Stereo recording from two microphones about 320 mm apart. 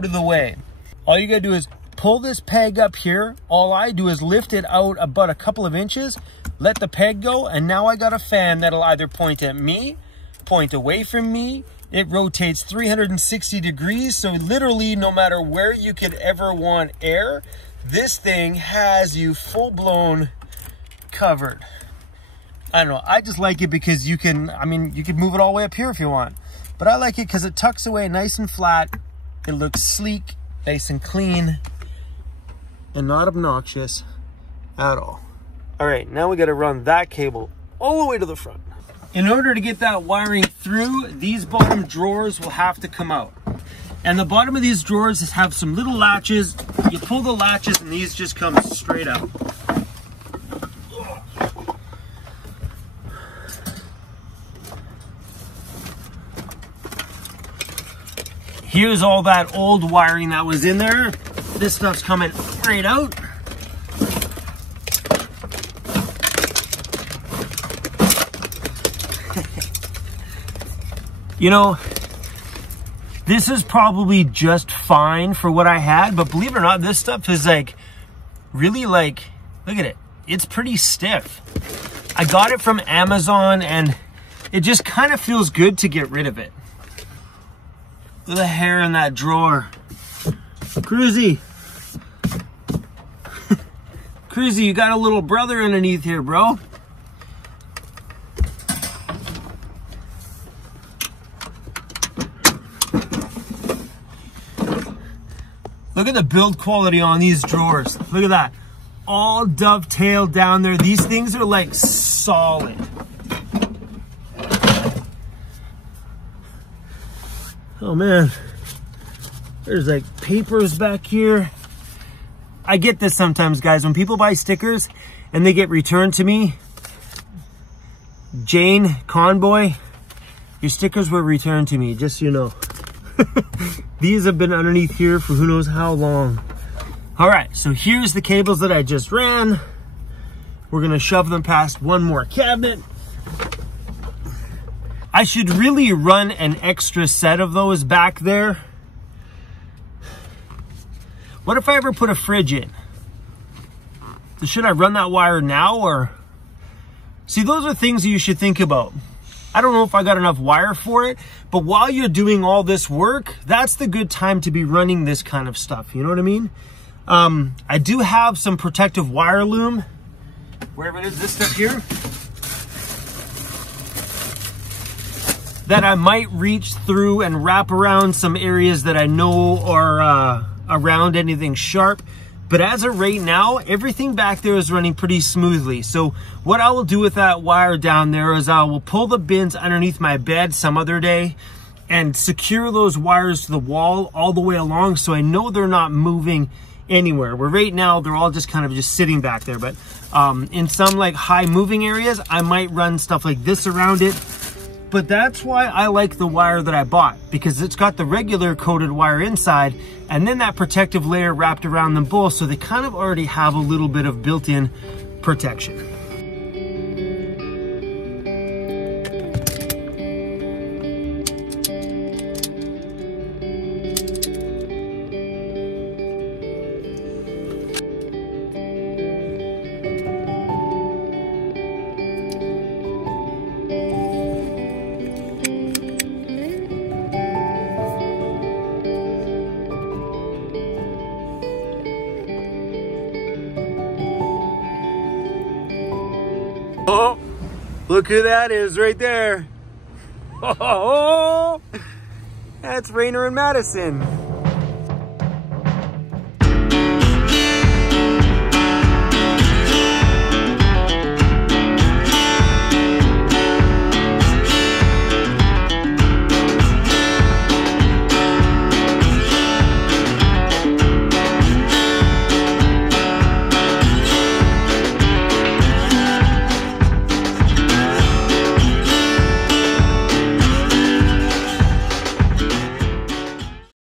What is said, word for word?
of the way. All you gotta do is pull this peg up here. All I do is lift it out about a couple of inches, let the peg go, and now I got a fan that'll either point at me, point away from me. It rotates three hundred sixty degrees, so literally no matter where you could ever want air, this thing has you full-blown covered. I don't know, I just like it because you can, I mean, you can move it all the way up here if you want. But I like it because it tucks away nice and flat. It looks sleek, nice and clean, and not obnoxious at all. All right, now we gotta run that cable all the way to the front. In order to get that wiring through, these bottom drawers will have to come out. And the bottom of these drawers have some little latches. You pull the latches and these just come straight out. Here's all that old wiring that was in there. This stuff's coming right out. You know, this is probably just fine for what I had, but believe it or not, this stuff is like, really like, look at it. It's pretty stiff. I got it from Amazon and it just kind of feels good to get rid of it. Look at the hair in that drawer. Cruzy. Cruzy, you got a little brother underneath here, bro. Look at the build quality on these drawers. Look at that. All dovetailed down there. These things are like solid. Oh man. There's like papers back here. I get this sometimes, guys. When people buy stickers and they get returned to me, Jane Conboy, your stickers were returned to me, just so you know. These have been underneath here for who knows how long. All right, so here's the cables that I just ran. We're gonna shove them past one more cabinet. I should really run an extra set of those back there. What if I ever put a fridge in? Should I run that wire now or? See, those are things that you should think about. I don't know if I got enough wire for it, but while you're doing all this work, that's the good time to be running this kind of stuff. You know what I mean? Um, I do have some protective wire loom, wherever it is, this stuff here, that I might reach through and wrap around some areas that I know are uh, around anything sharp. But as of right now, everything back there is running pretty smoothly. So what I will do with that wire down there is I will pull the bins underneath my bed some other day and secure those wires to the wall all the way along so I know they're not moving anywhere. Where right now, they're all just kind of just sitting back there. But um, in some like high moving areas, I might run stuff like this around it. But that's why I like the wire that I bought, because it's got the regular coated wire inside and then that protective layer wrapped around them both, so they kind of already have a little bit of built-in protection. Oh, look who that is right there. Oh, that's Rainer and Madison.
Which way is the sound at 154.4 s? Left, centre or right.
Centre.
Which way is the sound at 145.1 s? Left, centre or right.
Centre.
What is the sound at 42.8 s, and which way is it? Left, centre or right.
Speech, centre.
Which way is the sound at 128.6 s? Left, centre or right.
Centre.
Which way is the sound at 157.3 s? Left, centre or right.
Centre.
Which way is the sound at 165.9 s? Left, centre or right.
Centre.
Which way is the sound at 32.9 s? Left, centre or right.
Centre.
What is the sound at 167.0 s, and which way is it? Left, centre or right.
Speech, centre.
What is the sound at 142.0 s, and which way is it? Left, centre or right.
Speech, centre.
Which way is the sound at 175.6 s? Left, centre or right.
Centre.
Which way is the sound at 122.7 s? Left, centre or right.
Centre.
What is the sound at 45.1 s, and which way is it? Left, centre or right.
Speech, centre.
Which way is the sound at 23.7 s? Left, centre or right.
Centre.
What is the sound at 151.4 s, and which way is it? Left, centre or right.
Speech, centre.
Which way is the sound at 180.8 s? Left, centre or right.
Centre.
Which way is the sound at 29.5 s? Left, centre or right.
Centre.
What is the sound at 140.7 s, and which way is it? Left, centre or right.
Speech, centre.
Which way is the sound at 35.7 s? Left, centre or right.
Centre.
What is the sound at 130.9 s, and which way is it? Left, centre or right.
Speech, centre.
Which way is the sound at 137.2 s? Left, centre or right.
Centre.